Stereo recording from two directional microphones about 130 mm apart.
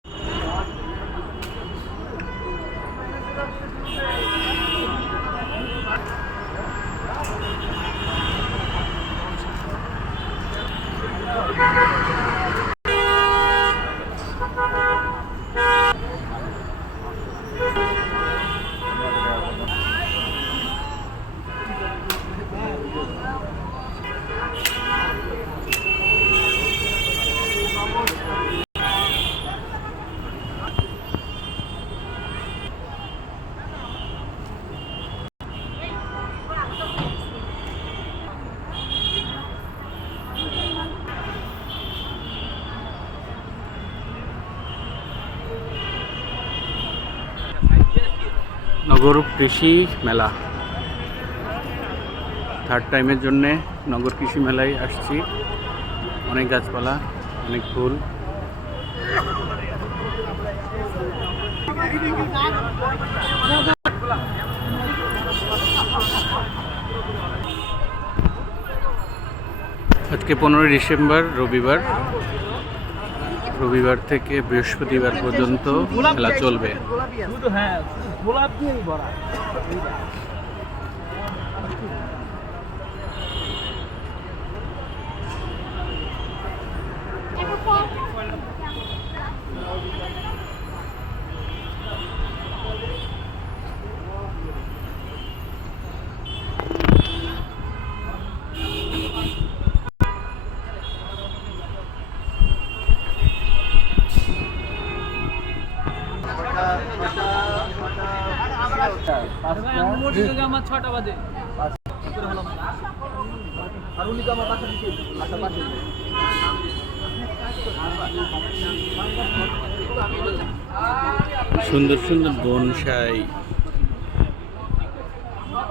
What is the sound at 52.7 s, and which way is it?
Speech, 20° right (ahead or behind).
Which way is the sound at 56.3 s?
20° right (ahead or behind).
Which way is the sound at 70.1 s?
5° right (ahead or behind).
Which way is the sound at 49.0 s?
30° right (ahead or behind).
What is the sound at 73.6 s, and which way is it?
Speech, 5° right (ahead or behind).